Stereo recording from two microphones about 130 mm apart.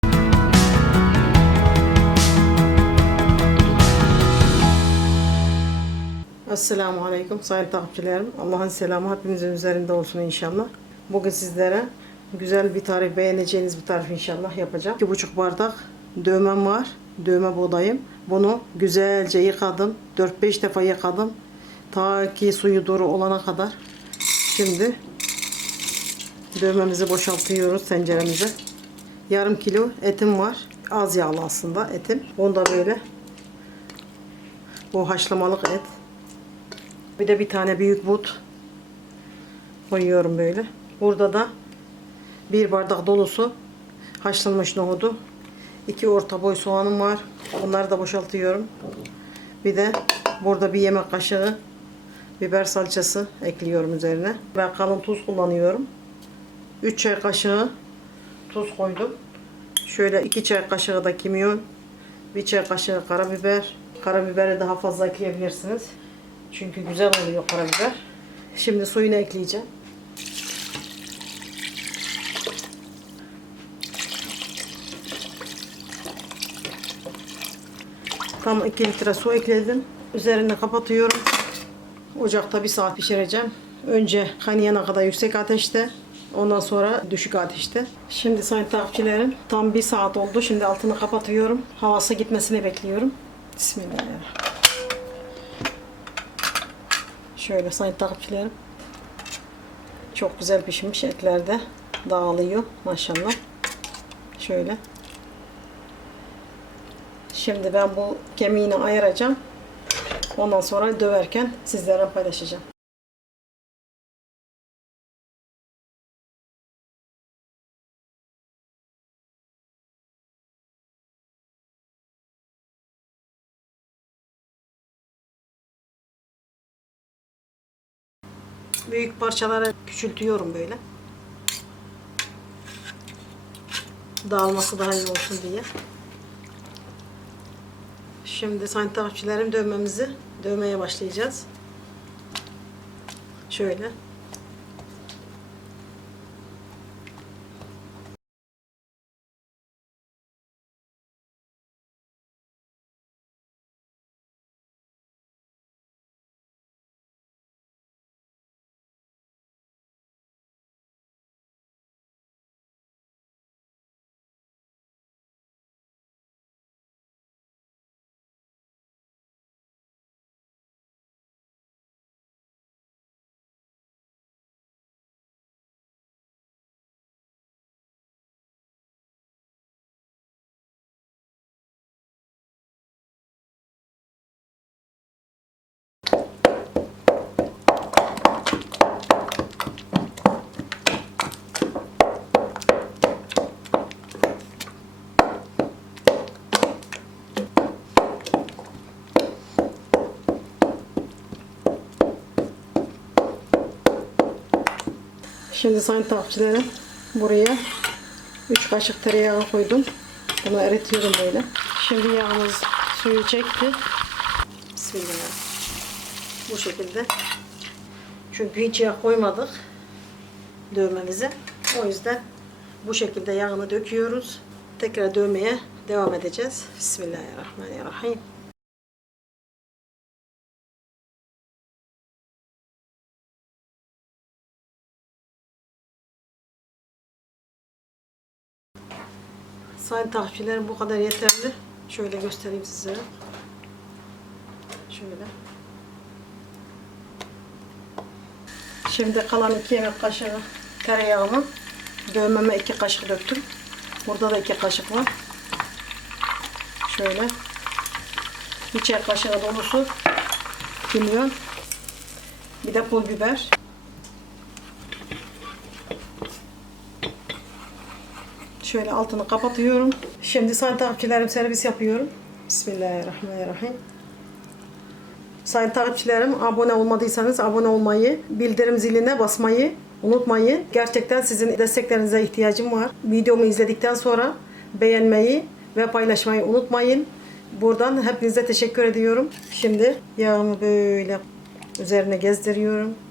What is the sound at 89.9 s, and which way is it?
Speech, 50° right (ahead or behind).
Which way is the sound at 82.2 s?
35° right (ahead or behind).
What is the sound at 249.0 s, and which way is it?
Stir, 30° right (ahead or behind).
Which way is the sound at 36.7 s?
5° right (ahead or behind).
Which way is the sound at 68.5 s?
25° right (ahead or behind).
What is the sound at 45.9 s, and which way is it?
Speech, 25° right (ahead or behind).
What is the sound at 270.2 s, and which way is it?
Speech, 20° left (ahead or behind).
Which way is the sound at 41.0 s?
10° right (ahead or behind).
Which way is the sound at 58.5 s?
10° right (ahead or behind).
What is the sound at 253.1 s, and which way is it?
Frying, centre (ahead or behind).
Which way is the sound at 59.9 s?
20° right (ahead or behind).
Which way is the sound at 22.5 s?
25° right (ahead or behind).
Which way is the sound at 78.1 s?
Centre (ahead or behind).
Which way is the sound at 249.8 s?
Centre (ahead or behind).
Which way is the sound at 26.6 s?
25° right (ahead or behind).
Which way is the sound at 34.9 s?
25° right (ahead or behind).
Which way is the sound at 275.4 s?
20° left (ahead or behind).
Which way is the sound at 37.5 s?
20° right (ahead or behind).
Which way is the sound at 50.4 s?
25° right (ahead or behind).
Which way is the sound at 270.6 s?
20° left (ahead or behind).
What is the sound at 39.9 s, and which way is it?
Speech, 20° right (ahead or behind).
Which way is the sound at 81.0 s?
Centre (ahead or behind).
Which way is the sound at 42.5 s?
25° right (ahead or behind).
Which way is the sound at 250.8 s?
Centre (ahead or behind).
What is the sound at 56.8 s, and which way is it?
Speech, 30° right (ahead or behind).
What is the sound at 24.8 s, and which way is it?
Speech, 20° right (ahead or behind).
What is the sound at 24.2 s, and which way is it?
Mechanisms, centre (ahead or behind).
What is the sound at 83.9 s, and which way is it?
Speech, 45° right (ahead or behind).